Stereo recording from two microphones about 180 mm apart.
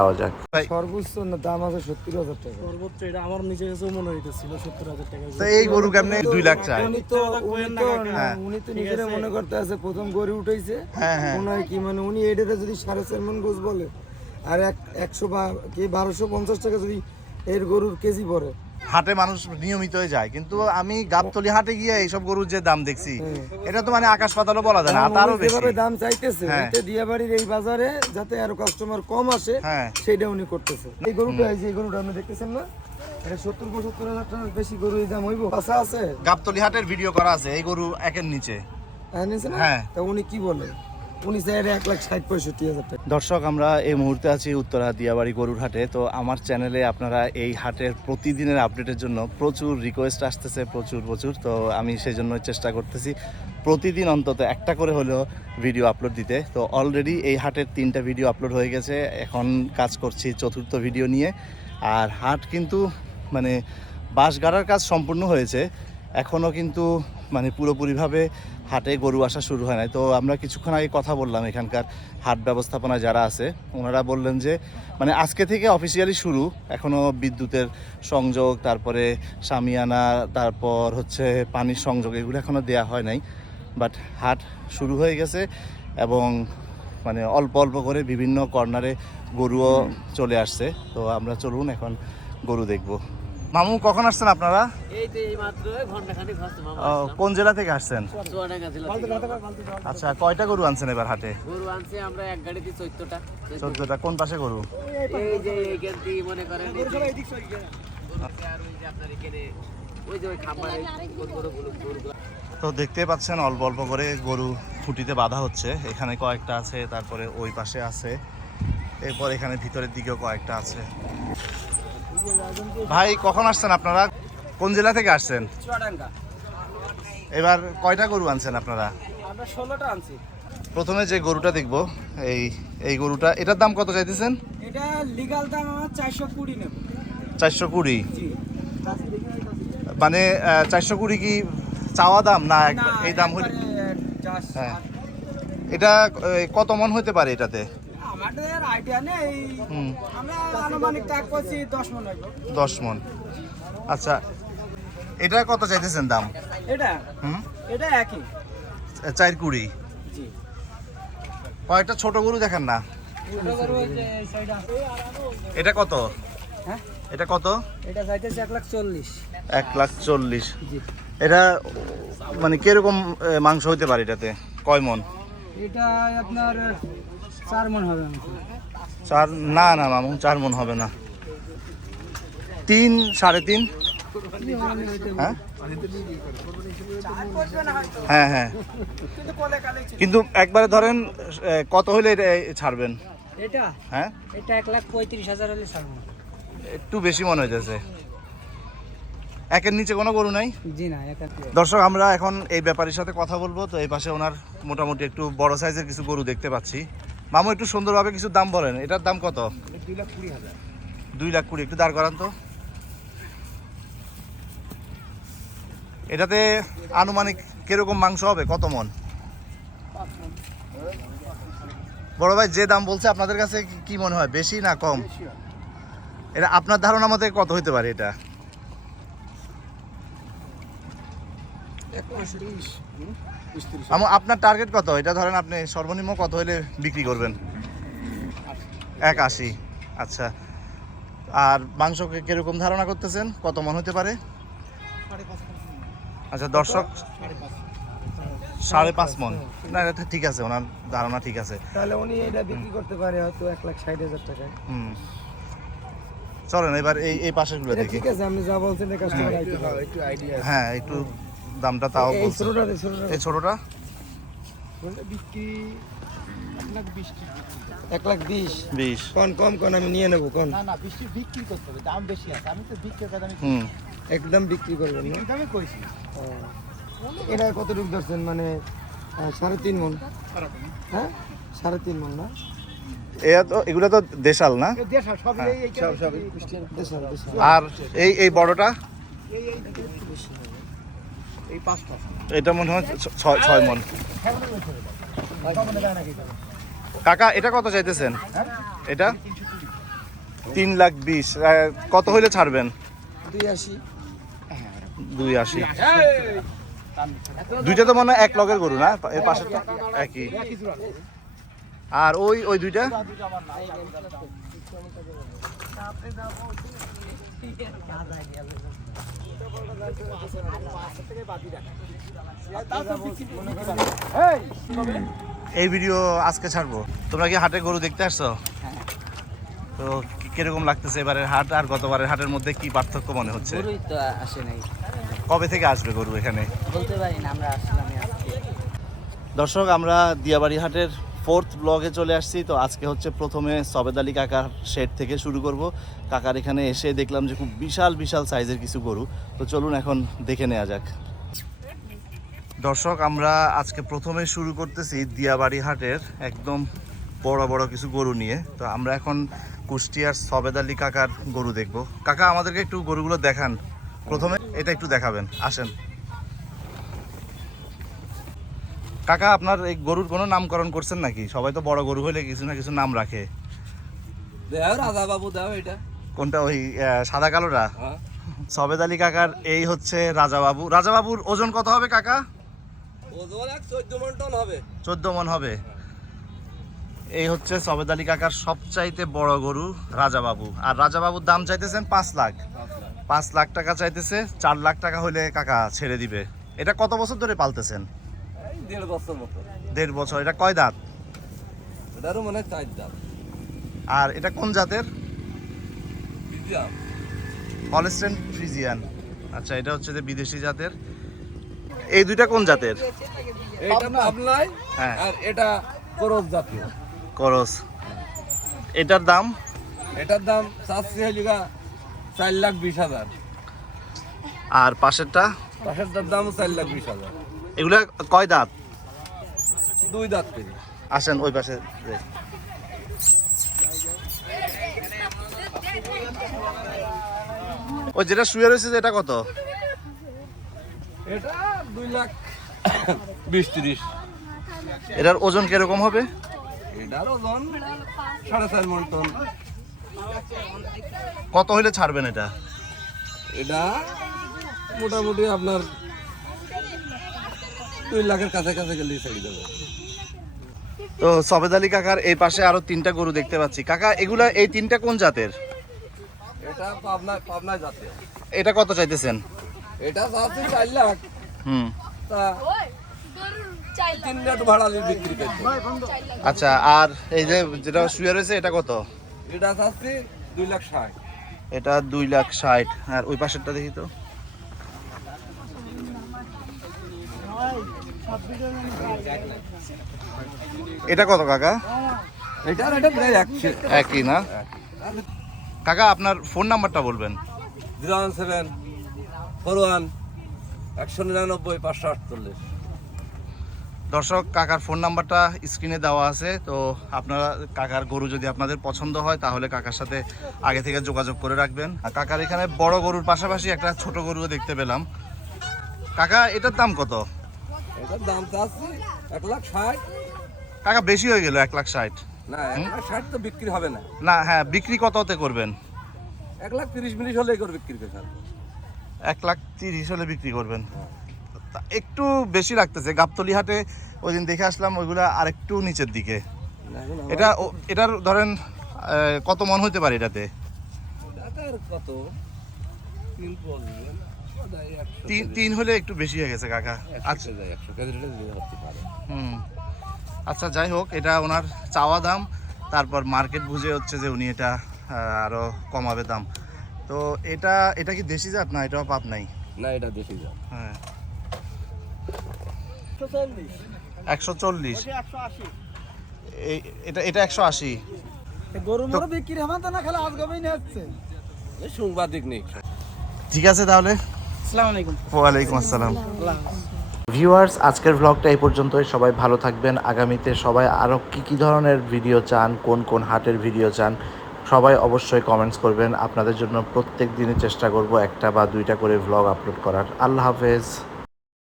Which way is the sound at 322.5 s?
5° right (ahead or behind).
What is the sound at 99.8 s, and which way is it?
Speech, 25° right (ahead or behind).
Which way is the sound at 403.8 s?
15° right (ahead or behind).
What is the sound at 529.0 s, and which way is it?
Speech, 10° right (ahead or behind).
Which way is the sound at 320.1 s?
35° right (ahead or behind).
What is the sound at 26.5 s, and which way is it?
Speech, 15° right (ahead or behind).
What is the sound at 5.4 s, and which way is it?
A man's voice, 25° right (ahead or behind).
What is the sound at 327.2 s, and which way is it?
Speech, 10° right (ahead or behind).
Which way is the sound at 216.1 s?
10° right (ahead or behind).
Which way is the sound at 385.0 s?
10° right (ahead or behind).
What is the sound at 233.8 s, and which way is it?
Speech, 25° right (ahead or behind).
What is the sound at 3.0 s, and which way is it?
Speech, 55° left (ahead or behind).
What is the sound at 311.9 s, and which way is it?
Speech, 5° right (ahead or behind).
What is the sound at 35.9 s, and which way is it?
Speech, 5° right (ahead or behind).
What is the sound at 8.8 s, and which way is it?
Speech, 5° right (ahead or behind).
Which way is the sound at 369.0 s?
10° right (ahead or behind).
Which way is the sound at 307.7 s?
10° right (ahead or behind).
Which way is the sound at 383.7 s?
45° right (ahead or behind).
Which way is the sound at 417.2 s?
15° right (ahead or behind).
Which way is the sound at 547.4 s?
55° right (ahead or behind).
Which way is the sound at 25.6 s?
5° left (ahead or behind).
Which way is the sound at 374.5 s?
25° right (ahead or behind).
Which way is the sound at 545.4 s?
5° right (ahead or behind).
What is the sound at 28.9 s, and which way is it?
Speech, 15° left (ahead or behind).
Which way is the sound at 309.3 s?
65° right (ahead or behind).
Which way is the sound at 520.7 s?
15° right (ahead or behind).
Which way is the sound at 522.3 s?
15° left (ahead or behind).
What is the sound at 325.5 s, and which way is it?
A man's voice, 15° right (ahead or behind).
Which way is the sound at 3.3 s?
30° left (ahead or behind).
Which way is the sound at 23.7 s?
20° right (ahead or behind).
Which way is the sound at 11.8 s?
20° left (ahead or behind).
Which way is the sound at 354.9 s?
20° right (ahead or behind).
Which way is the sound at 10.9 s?
20° right (ahead or behind).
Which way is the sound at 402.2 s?
20° right (ahead or behind).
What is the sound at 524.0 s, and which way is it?
Speech, 15° right (ahead or behind).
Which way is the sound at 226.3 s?
25° right (ahead or behind).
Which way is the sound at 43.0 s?
5° right (ahead or behind).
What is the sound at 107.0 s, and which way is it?
Speech, 60° right (ahead or behind).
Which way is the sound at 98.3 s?
Centre (ahead or behind).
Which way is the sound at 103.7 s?
10° right (ahead or behind).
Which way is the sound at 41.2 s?
30° left (ahead or behind).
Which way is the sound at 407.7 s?
15° right (ahead or behind).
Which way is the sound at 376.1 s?
15° right (ahead or behind).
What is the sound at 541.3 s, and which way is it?
Speech, 55° right (ahead or behind).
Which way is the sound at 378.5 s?
15° right (ahead or behind).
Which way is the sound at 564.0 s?
10° right (ahead or behind).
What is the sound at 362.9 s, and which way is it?
Speech, 15° right (ahead or behind).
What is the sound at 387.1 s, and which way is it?
Speech, 10° right (ahead or behind).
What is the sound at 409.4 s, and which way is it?
Speech, 5° right (ahead or behind).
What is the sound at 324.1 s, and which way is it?
Speech, 5° right (ahead or behind).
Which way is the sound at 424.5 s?
5° right (ahead or behind).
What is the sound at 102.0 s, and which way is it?
Speech, centre (ahead or behind).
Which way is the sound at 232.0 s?
45° right (ahead or behind).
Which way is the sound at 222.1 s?
20° right (ahead or behind).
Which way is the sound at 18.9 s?
15° right (ahead or behind).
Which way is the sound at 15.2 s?
30° left (ahead or behind).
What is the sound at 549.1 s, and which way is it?
A man's voice, 10° right (ahead or behind).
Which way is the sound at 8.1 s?
15° right (ahead or behind).